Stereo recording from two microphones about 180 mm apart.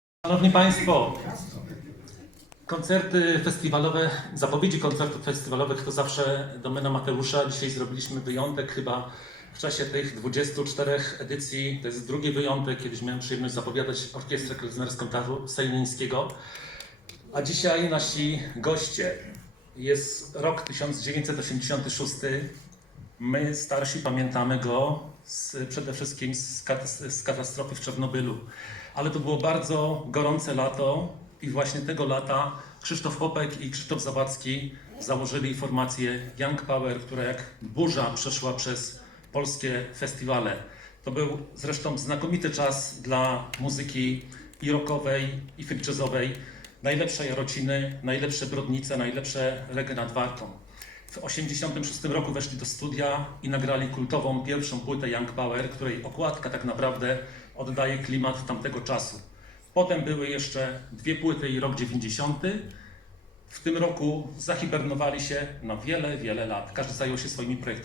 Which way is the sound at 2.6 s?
25° left (ahead or behind).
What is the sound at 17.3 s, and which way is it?
Speech, 25° left (ahead or behind).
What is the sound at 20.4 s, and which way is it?
Speech, 25° left (ahead or behind).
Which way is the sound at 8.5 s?
25° left (ahead or behind).